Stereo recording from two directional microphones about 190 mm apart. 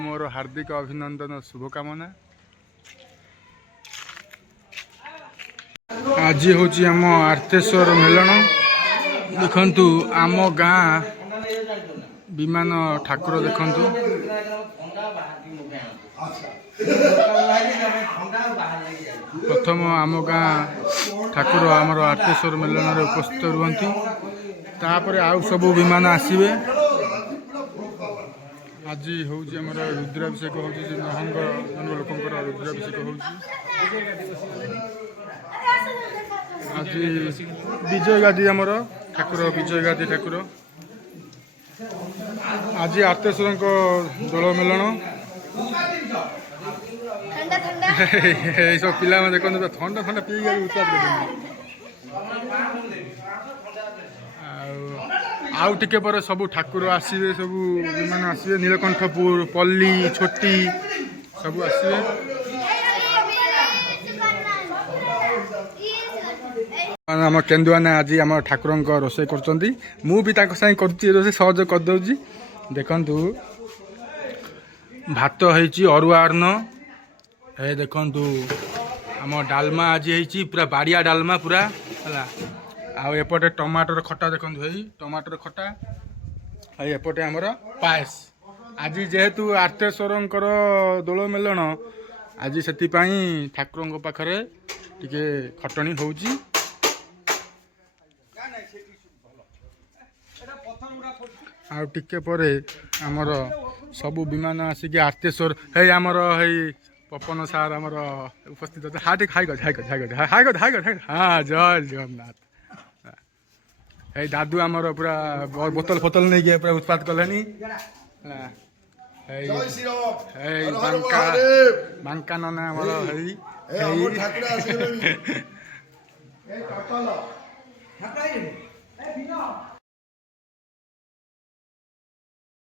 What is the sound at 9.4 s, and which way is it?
Speech, 5° right (ahead or behind).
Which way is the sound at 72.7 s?
10° right (ahead or behind).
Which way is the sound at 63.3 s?
50° right (ahead or behind).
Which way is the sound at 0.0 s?
5° right (ahead or behind).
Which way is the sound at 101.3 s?
15° right (ahead or behind).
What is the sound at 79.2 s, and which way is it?
A man's voice, 10° right (ahead or behind).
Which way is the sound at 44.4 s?
5° right (ahead or behind).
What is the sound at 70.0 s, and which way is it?
Speech, 10° right (ahead or behind).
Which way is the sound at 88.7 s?
5° right (ahead or behind).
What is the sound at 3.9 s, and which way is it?
Crushing, 5° left (ahead or behind).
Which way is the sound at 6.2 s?
5° right (ahead or behind).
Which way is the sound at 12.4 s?
5° right (ahead or behind).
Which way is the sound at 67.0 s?
5° right (ahead or behind).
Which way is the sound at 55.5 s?
10° right (ahead or behind).